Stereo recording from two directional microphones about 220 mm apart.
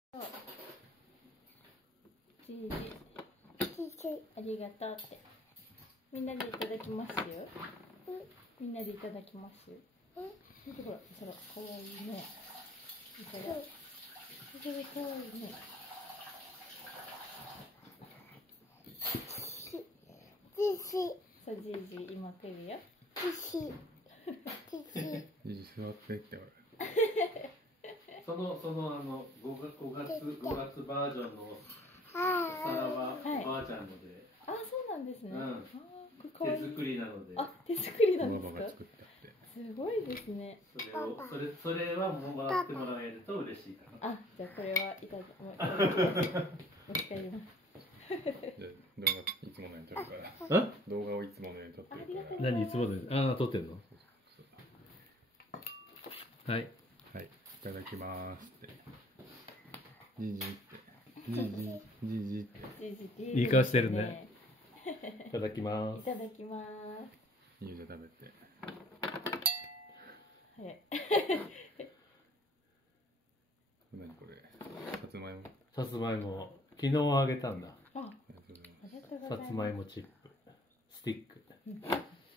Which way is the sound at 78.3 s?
45° right (ahead or behind).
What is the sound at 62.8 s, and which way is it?
Speech, 35° left (ahead or behind).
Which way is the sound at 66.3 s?
30° left (ahead or behind).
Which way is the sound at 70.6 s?
30° left (ahead or behind).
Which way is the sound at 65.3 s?
15° left (ahead or behind).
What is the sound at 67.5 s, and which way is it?
Speech, 45° right (ahead or behind).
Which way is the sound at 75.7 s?
20° left (ahead or behind).